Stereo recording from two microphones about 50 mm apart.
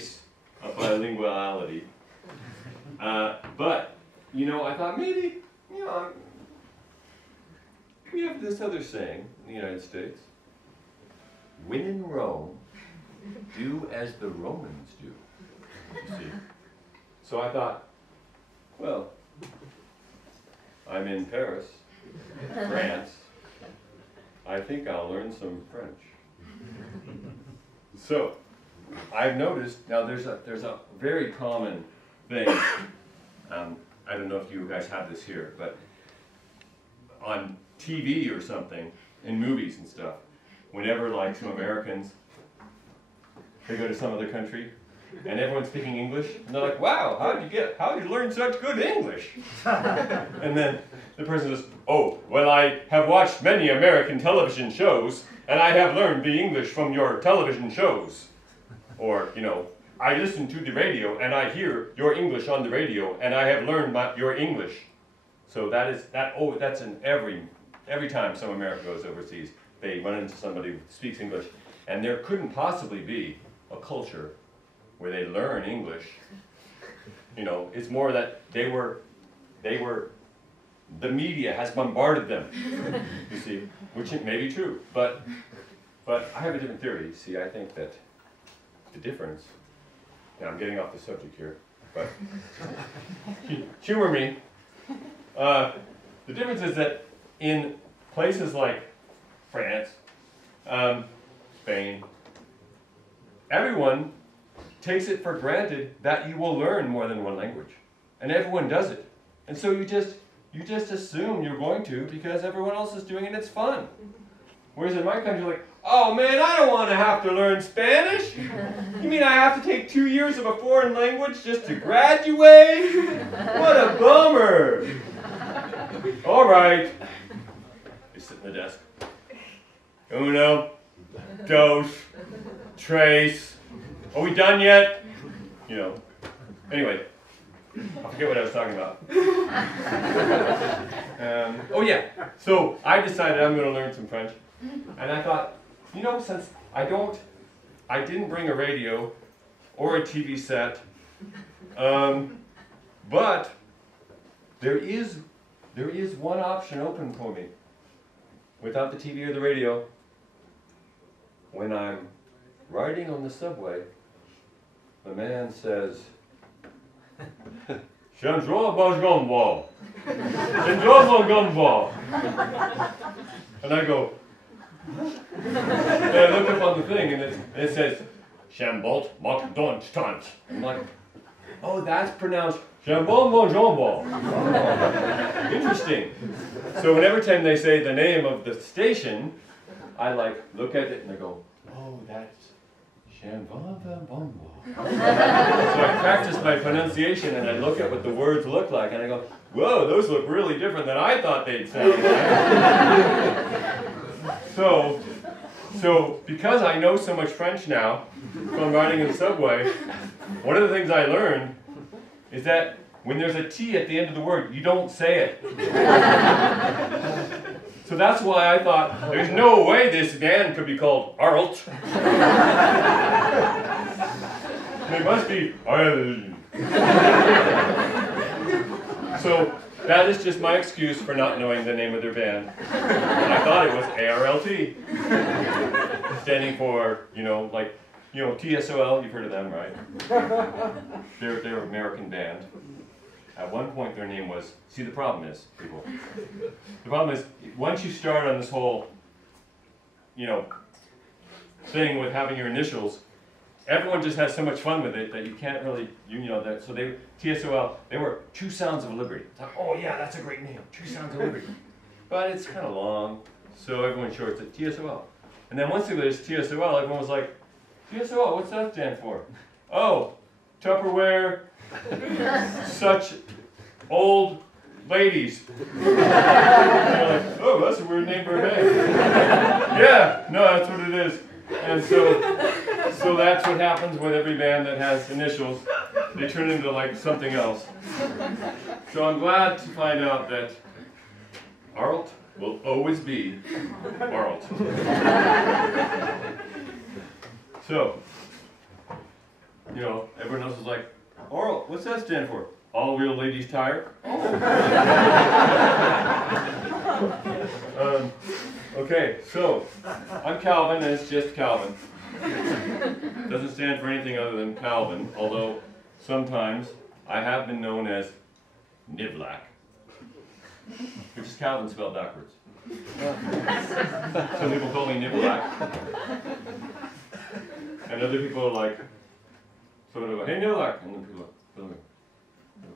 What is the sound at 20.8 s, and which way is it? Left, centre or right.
Speech, centre.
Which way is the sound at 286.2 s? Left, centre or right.
Centre.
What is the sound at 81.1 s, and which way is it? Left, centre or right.
Speech, centre.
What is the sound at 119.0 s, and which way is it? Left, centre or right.
Speech, centre.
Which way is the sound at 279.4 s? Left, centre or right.
Centre.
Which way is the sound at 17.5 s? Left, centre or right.
Centre.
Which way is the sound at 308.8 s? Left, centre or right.
Centre.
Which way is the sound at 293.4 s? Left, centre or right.
Left.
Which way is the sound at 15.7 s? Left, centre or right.
Centre.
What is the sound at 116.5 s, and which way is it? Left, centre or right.
Speech, left.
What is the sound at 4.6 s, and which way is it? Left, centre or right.
A man's voice, centre.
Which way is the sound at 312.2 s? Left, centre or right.
Left.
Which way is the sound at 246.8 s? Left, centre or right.
Centre.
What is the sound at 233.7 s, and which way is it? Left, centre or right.
A man's voice, centre.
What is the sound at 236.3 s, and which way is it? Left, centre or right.
A man's voice, centre.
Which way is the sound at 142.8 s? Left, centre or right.
Centre.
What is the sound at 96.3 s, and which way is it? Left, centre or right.
Speech, centre.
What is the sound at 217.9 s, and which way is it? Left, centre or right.
A man's voice, centre.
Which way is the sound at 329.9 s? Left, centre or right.
Centre.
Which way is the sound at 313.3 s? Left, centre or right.
Centre.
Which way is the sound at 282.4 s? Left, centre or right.
Left.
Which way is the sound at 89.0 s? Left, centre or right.
Centre.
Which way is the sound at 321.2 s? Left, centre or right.
Centre.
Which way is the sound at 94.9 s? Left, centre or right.
Centre.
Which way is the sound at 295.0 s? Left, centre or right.
Centre.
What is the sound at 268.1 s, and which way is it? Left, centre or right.
A man's voice, centre.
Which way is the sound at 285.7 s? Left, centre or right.
Centre.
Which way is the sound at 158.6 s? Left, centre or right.
Centre.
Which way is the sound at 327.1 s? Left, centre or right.
Left.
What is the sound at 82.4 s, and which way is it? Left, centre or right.
Speech, left.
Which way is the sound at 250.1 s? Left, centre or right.
Centre.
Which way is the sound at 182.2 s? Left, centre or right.
Centre.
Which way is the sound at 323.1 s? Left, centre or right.
Centre.